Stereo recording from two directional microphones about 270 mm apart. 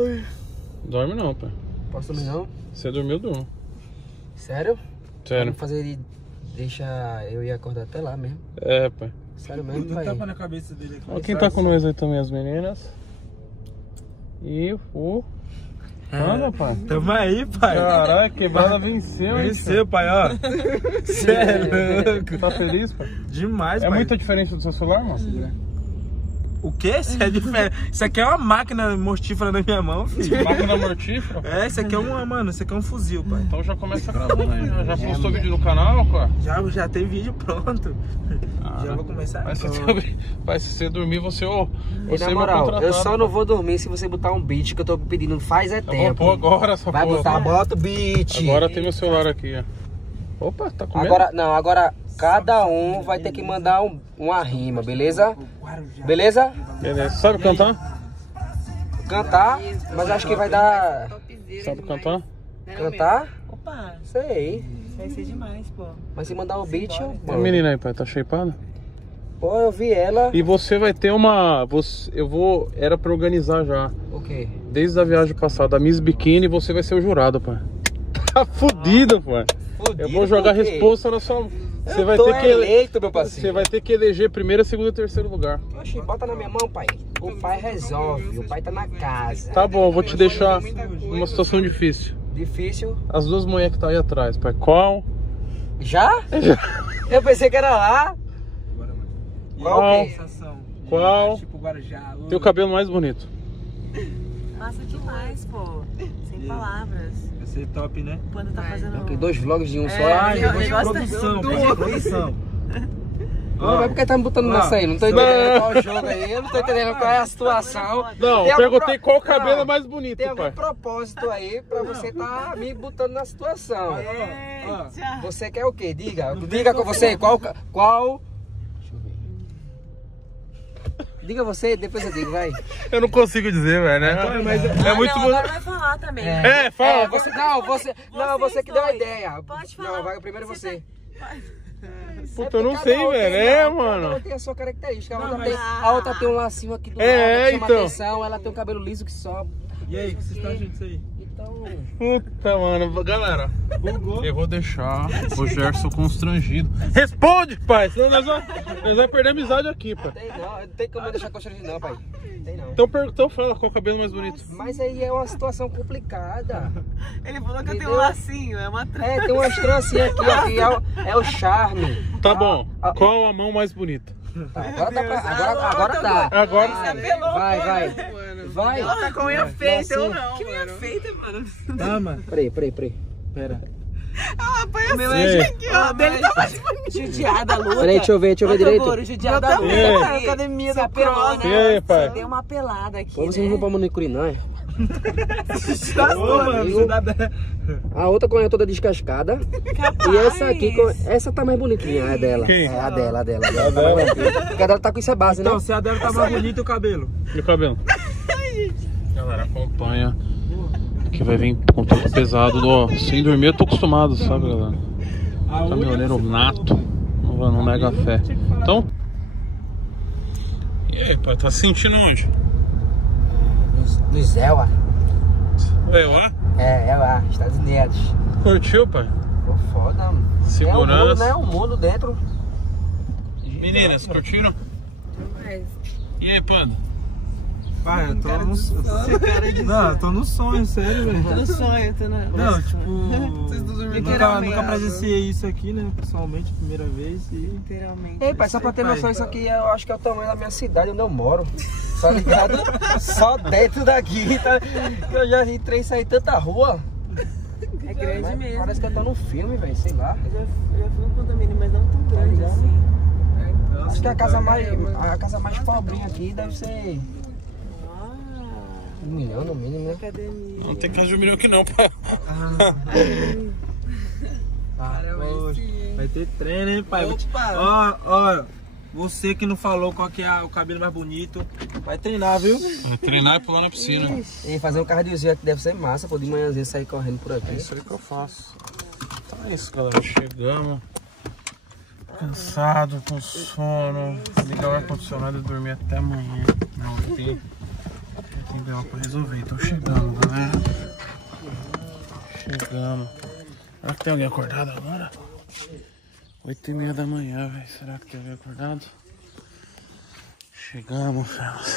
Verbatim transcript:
Dorme não, pai. Posso dormir não? Você dormiu, durmo. Sério? Sério. Vamos fazer ele... Deixa eu ir acordar até lá mesmo. É, pai. Sério mesmo, pai? Tapa na cabeça dele aqui. Ó, quem tá com nós aí também, as meninas. E o... Manda, pai. Tamo aí, pai. Caralho, quebrada venceu, hein? Venceu, pai, ó. Cê é louco. Tá feliz, pai? Demais, é pai. É muita diferença do seu celular, mano? O quê? Isso é diferente. Isso aqui é uma máquina mortífera na minha mão, filho. Máquina mortífera? É, isso aqui é uma, mano, isso aqui é um fuzil, pai. Então já começa gravando aí. Já, já postou é, vídeo no canal, cara? Já, já tem vídeo pronto. Ah, já vou começar. Mas então. se, você, mas se você dormir, você... Oh, você na moral, eu só não vou dormir se você botar um beat que eu tô pedindo faz é tempo. Vou pôr agora essa Vai porra. botar, bota o beat. Agora tem meu celular aqui, ó. Opa, tá com medo? Agora, não, agora cada um vai ter que mandar um, uma rima, beleza? Beleza? Beleza. Sabe cantar? Cantar, mas acho que vai dar... Sabe cantar? Cantar? Opa! Sei. Vai ser demais, pô. Mas se mandar o beat, eu... E a menina aí, pai, tá shapeada? Pô, eu vi ela. E você vai ter uma... Você... Eu vou... Era pra organizar já. O quê? Desde a viagem passada, a Miss Bikini, você vai ser o jurado, pai. Tá fudido, ah, pai. Fudido, eu vou jogar a resposta na sua... Você vai ter que eleito, meu parceiro. Você vai ter que eleger primeiro, segundo e terceiro lugar. Oxi, bota na minha mão, pai. O pai resolve, o pai tá na casa. Tá bom, vou te deixar uma situação difícil. Difícil? As duas mulheres que tá aí atrás, pai. Qual? Já? Já. Eu pensei que era lá. Qual? Qual? Tem o cabelo mais bonito. Passa demais, pô. Sem palavras. Vai ser top, né? Quando tá fazendo... Okay, dois vlogs de um é, só. Ah, eu vou de produção, pô. Produção. Não, vai porque tá me botando não. nessa aí. Não tô entendendo não. qual é o jogo aí. Eu não tô entendendo qual é a situação. Não, eu perguntei pro... qual cabelo não, é mais bonito, tem pai. Tem algum propósito aí pra você tá me botando na situação. É. Você quer o quê? Diga. Diga com você qual... qual... Diga você, depois eu digo, vai. Eu não consigo dizer, velho, né? Então, mas, é ah, muito não, agora vai falar também. É, é fala. É, você, não, você, não, você que deu a ideia. Pode falar. Não, vai primeiro você. você. Puta, eu não sei, velho. É, mano. Ela tem a sua característica. A outra, não, tem, ah. a outra tem um lacinho aqui do lado, é, que chama então. atenção. Ela tem um cabelo liso que sobe. E aí, que vocês estão achando disso aí? Então... Puta, mano. Galera, Bugou. eu vou deixar o Gerson constrangido. Responde, pai! Senão nós vamos, nós vamos perder a amizade aqui, pai. Não tem, não. Não tem como eu deixar constrangido, não, pai. Tem não. Então, então fala qual o cabelo mais bonito. Mas aí é uma situação complicada. Ele falou que eu tenho um lacinho, é uma trança. É, tem umas trancinhas aqui, aqui é, o, é o charme. Tá ah, bom. Ah, qual a mão mais bonita? Tá, agora, dá pra, agora, agora dá. Agora vai, vai, vai. Mano. Vai. Ela tá com a unha feita ou não? Que unha feita, mano? Tá, mano. Peraí, peraí, peraí. Pera. Ah, põe assim, é. Aqui, ó. O dele tá mais bonito. Judiada luta. Peraí, deixa eu ver, deixa eu ver direito. Judiada luta. É. Cara, academia da pelona. Né? Você deu uma pelada aqui. Pô, você não vou pra manicure, não, é? Ô, mano, a outra com a toda descascada. Capaz. E essa aqui, essa tá mais bonitinha, é dela. Quem? É a dela, a dela. A dela, a dela. Porque a dela tá com isso é base, então, né? Então, se a dela tá essa... mais bonita, o cabelo. E o cabelo? Galera, acompanha. Que vai vir com tempo pesado. Ó, sem dormir eu tô acostumado, sabe, galera? Caminhoneiro nato. Não, não nega a fé. Então. E aí, pai, tá se sentindo onde? Dos Elva. Elva? É, Elva, Estados Unidos. Curtiu, pai? Pô, foda, mano. Segurança. É um mundo, né? Um mundo dentro. Meninas, curtiram? Mas... E aí, Panda? Pai, eu tô cara no sonho. Não, eu tô no sonho, sério, velho. Tô no sonho, tô na... Não, tipo... nunca, nunca presenciei isso aqui, né? Pessoalmente, primeira vez e... Literalmente. Ei, pai, só pra ter noção, isso aqui eu acho que é o tamanho da minha cidade onde eu moro. Tá ligado? Só dentro daqui, tá? Eu já entrei e saí tanta rua. É grande mas mesmo. Parece que eu tô num filme, velho, sei lá. Eu já, eu já fui num condomínio, mas não tão grande tá assim. É, acho que a casa mais, a casa mais pobrinha aqui deve ser... Um milhão no mínimo, né? Academia. Não tem casa de um milhão aqui não, pai. Ah, ah, vai ter treino, hein, pai? Ó, ó, você que não falou qual que é o cabelo mais bonito, vai treinar, viu? Vai treinar e pular na piscina. E fazer um cardiozinho aqui deve ser massa, pô, de manhãzinha sair correndo por aqui. É isso aí que eu faço. Então é isso, galera. Chegamos. Cansado, com sono. Ligar o ar-condicionado e dormir até amanhã. Não, tem... Tem B O pra resolver, então chegando, galera. Chegamos. Será que tem alguém acordado agora? oito e meia da manhã, velho. Será que tem alguém acordado? Chegamos,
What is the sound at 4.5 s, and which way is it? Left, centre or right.
Speech, centre.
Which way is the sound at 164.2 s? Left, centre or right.
Centre.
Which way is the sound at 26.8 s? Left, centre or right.
Centre.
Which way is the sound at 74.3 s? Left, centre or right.
Centre.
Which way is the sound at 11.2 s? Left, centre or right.
Left.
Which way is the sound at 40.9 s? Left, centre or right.
Centre.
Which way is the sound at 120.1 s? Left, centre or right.
Centre.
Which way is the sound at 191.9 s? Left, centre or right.
Centre.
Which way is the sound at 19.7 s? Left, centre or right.
Centre.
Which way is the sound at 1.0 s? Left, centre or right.
Centre.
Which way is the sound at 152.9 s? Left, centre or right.
Centre.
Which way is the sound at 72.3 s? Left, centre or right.
Centre.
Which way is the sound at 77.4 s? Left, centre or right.
Centre.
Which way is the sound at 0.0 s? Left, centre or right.
Centre.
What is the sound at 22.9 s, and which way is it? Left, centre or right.
Speech, centre.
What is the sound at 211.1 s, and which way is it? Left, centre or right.
Speech, centre.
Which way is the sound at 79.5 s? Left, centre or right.
Centre.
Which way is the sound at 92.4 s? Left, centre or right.
Centre.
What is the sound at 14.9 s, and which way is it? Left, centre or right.
Speech, centre.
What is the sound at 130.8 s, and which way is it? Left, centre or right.
Speech, centre.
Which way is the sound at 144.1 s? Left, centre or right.
Centre.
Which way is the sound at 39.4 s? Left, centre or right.
Centre.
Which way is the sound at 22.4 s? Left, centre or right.
Centre.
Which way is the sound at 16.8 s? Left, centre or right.
Centre.